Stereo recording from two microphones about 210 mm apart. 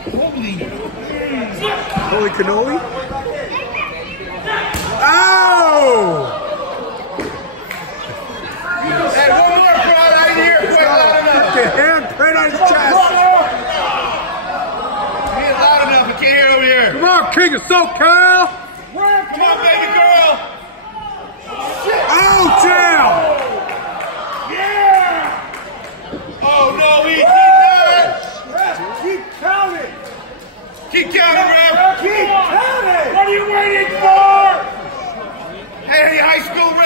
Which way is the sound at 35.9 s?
50° left (ahead or behind).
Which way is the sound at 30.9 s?
50° left (ahead or behind).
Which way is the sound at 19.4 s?
45° left (ahead or behind).